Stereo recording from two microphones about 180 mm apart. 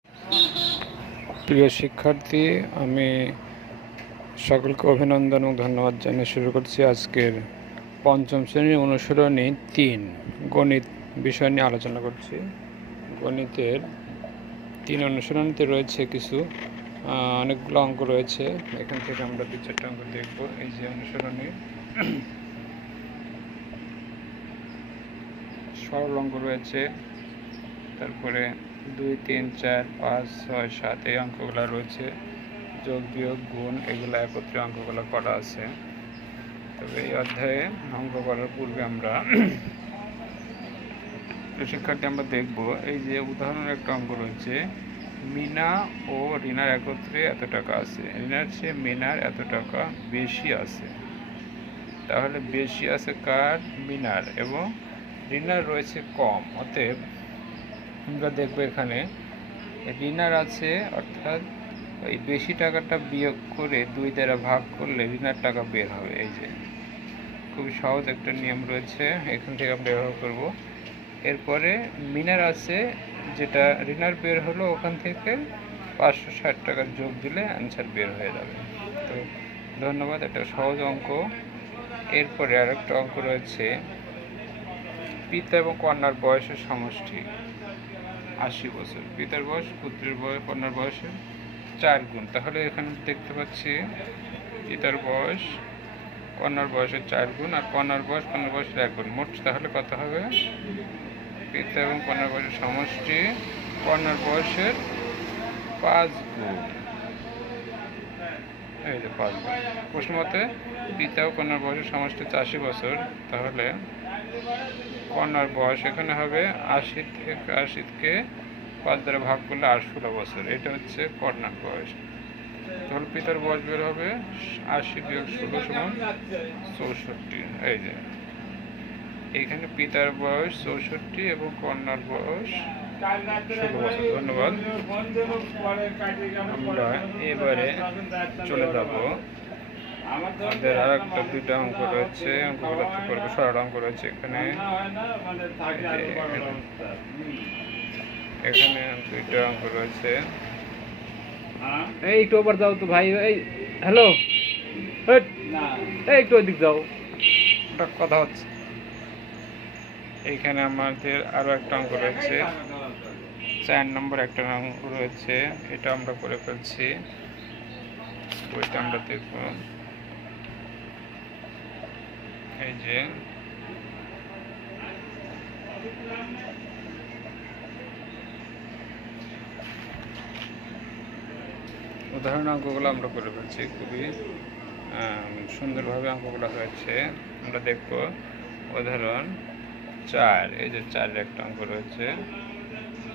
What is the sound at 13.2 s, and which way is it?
Speech, 50° right (ahead or behind).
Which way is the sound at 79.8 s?
25° right (ahead or behind).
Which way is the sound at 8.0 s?
50° right (ahead or behind).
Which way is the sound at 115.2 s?
55° right (ahead or behind).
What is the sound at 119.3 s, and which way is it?
Speech, 60° right (ahead or behind).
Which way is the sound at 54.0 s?
55° right (ahead or behind).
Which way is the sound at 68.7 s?
20° right (ahead or behind).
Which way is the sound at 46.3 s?
20° right (ahead or behind).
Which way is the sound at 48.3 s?
20° right (ahead or behind).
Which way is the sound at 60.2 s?
25° right (ahead or behind).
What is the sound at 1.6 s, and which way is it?
Speech, 70° right (ahead or behind).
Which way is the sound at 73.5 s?
25° right (ahead or behind).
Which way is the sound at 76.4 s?
30° right (ahead or behind).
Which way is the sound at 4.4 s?
65° right (ahead or behind).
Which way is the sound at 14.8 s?
45° right (ahead or behind).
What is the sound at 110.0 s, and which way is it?
Speech, 60° right (ahead or behind).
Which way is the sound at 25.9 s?
25° right (ahead or behind).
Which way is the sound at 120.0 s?
40° right (ahead or behind).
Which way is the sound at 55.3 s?
30° right (ahead or behind).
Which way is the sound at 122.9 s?
40° right (ahead or behind).